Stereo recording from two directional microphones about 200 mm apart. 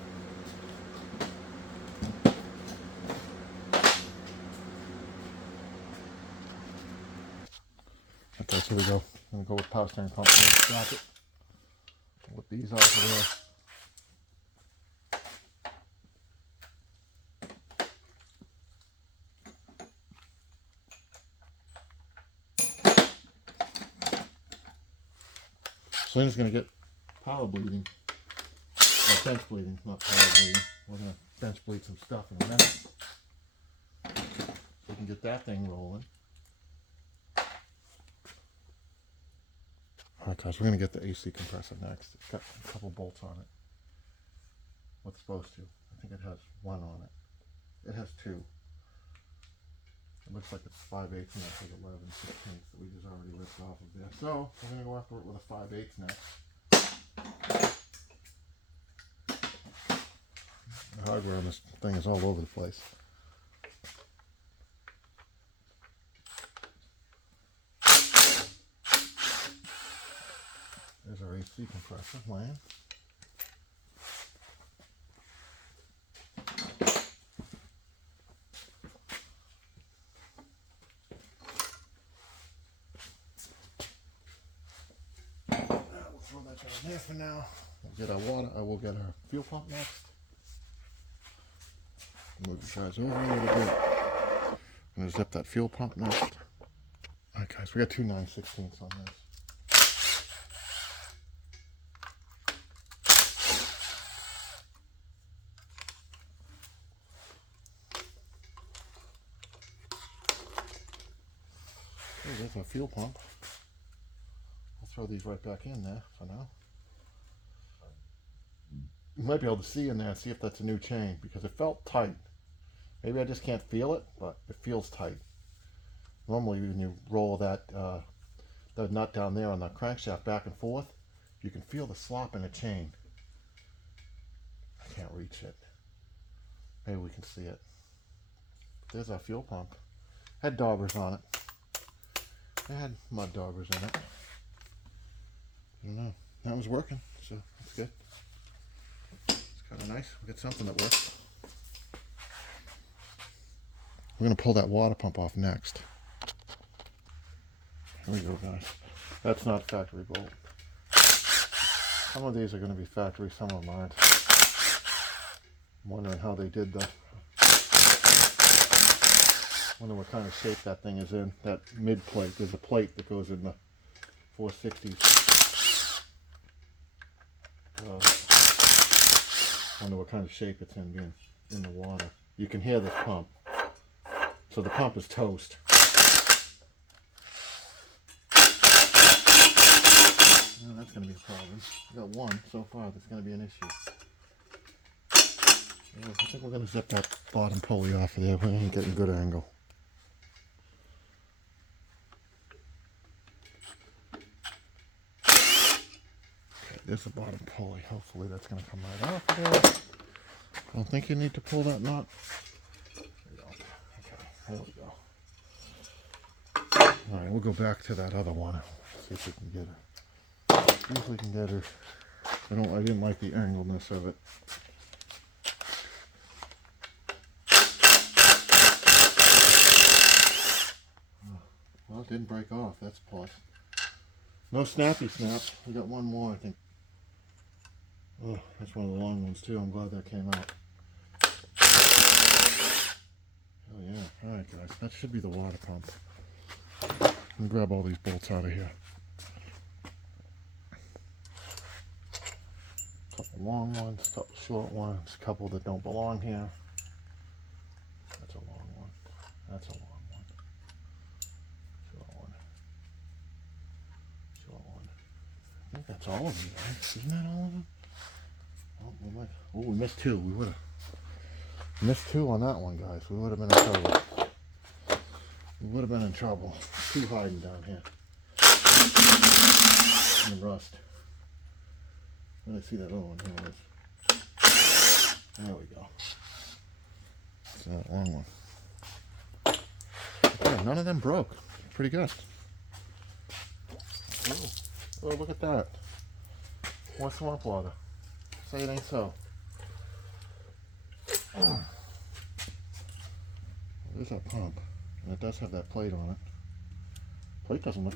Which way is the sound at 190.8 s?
5° right (ahead or behind).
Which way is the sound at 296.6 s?
10° right (ahead or behind).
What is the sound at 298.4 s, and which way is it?
Speech, 20° right (ahead or behind).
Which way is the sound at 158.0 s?
55° right (ahead or behind).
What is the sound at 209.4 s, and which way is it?
Speech, 30° left (ahead or behind).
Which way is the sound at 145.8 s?
35° left (ahead or behind).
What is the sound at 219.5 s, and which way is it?
Speech, 20° left (ahead or behind).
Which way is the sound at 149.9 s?
55° left (ahead or behind).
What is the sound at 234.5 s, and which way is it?
Speech, 35° right (ahead or behind).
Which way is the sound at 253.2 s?
25° right (ahead or behind).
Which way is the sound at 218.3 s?
25° right (ahead or behind).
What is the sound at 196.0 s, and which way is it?
Speech, 5° right (ahead or behind).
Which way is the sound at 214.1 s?
15° right (ahead or behind).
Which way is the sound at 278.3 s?
15° right (ahead or behind).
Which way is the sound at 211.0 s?
60° right (ahead or behind).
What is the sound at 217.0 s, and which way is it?
Speech, 45° right (ahead or behind).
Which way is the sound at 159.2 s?
30° right (ahead or behind).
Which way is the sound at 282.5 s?
35° right (ahead or behind).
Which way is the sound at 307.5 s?
50° right (ahead or behind).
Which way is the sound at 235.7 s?
40° right (ahead or behind).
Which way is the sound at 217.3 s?
65° right (ahead or behind).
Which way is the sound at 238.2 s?
40° right (ahead or behind).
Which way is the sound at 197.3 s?
65° right (ahead or behind).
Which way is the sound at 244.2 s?
50° right (ahead or behind).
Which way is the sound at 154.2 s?
45° left (ahead or behind).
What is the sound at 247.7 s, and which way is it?
Speech, 50° right (ahead or behind).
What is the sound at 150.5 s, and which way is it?
Speech, 35° left (ahead or behind).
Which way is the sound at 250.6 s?
55° right (ahead or behind).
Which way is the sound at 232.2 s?
25° right (ahead or behind).